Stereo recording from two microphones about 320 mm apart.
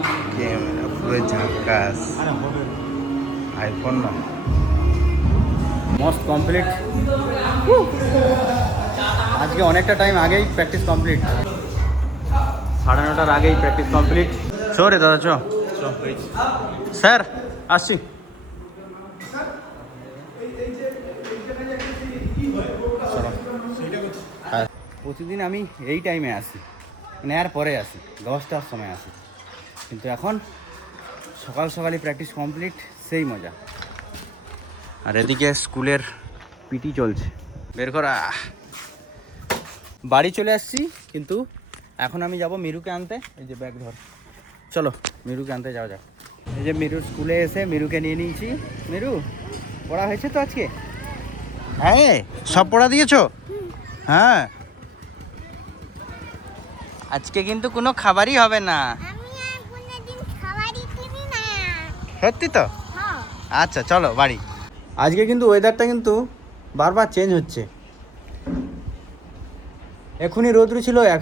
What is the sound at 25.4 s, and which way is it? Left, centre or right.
Speech, centre.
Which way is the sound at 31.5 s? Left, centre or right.
Centre.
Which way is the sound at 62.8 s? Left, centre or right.
Centre.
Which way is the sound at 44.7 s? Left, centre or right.
Centre.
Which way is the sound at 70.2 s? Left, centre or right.
Centre.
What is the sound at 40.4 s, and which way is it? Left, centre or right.
Speech, centre.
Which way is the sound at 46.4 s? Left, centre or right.
Centre.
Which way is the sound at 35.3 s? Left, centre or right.
Centre.